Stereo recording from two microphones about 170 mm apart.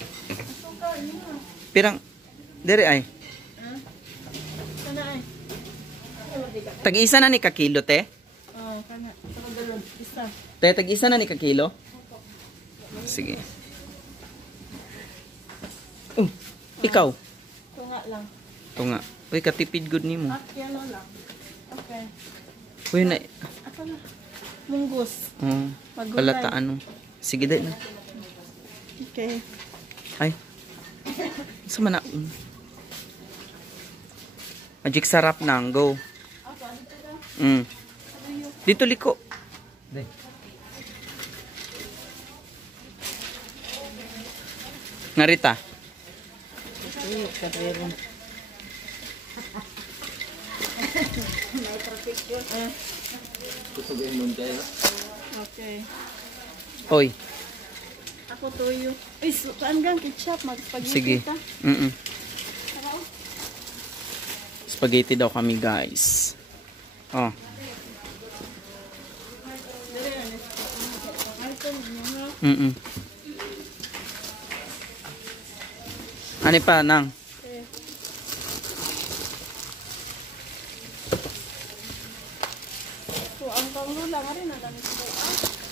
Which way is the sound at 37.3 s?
20° left (ahead or behind).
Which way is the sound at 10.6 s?
25° left (ahead or behind).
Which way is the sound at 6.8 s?
15° left (ahead or behind).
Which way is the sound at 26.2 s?
5° right (ahead or behind).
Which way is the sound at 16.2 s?
35° left (ahead or behind).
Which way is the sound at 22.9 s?
5° right (ahead or behind).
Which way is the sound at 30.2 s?
15° left (ahead or behind).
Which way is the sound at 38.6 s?
10° left (ahead or behind).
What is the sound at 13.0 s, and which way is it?
Speech, 10° left (ahead or behind).